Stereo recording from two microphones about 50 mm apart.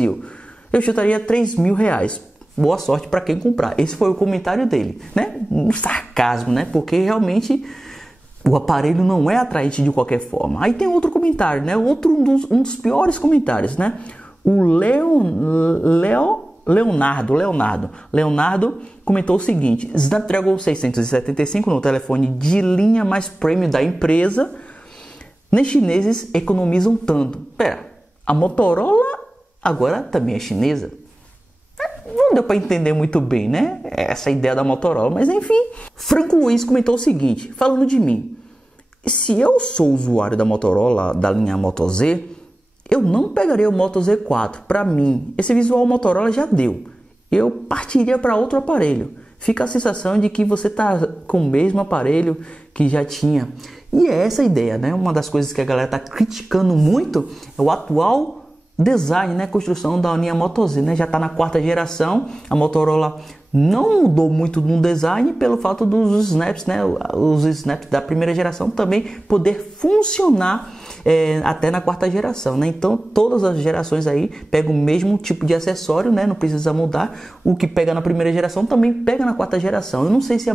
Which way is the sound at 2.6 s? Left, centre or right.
Centre.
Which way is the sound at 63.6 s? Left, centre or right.
Centre.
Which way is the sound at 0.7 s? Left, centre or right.
Left.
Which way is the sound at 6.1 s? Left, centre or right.
Centre.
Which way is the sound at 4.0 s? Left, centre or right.
Centre.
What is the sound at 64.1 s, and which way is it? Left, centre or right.
Speech, centre.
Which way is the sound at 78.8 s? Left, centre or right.
Centre.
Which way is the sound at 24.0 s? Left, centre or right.
Left.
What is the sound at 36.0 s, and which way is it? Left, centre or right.
A woman's voice, centre.